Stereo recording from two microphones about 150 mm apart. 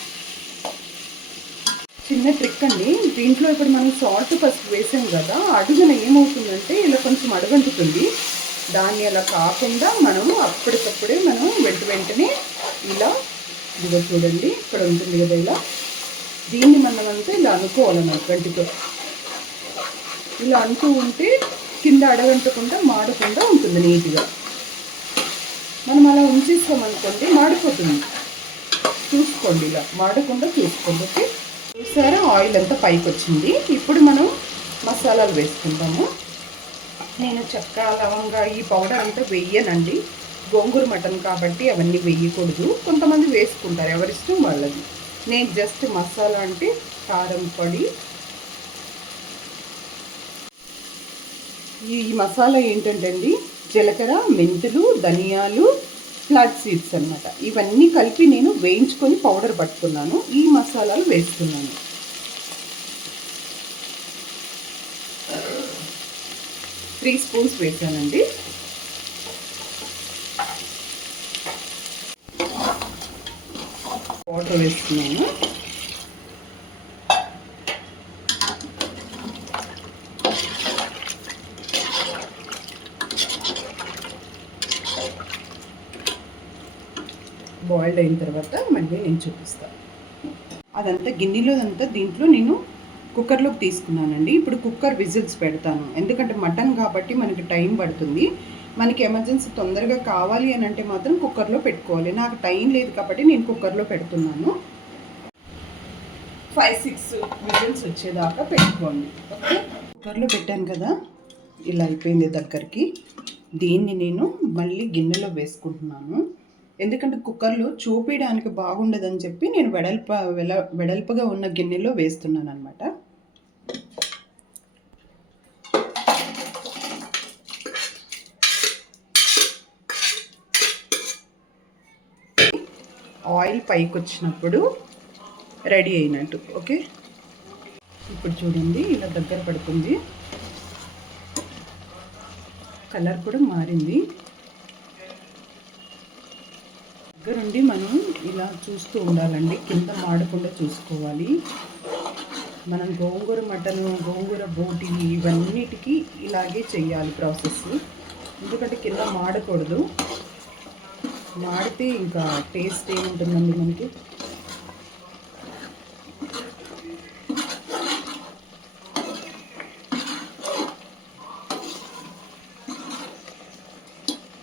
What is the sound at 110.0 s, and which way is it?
Speech, 40° right (ahead or behind).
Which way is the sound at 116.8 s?
50° right (ahead or behind).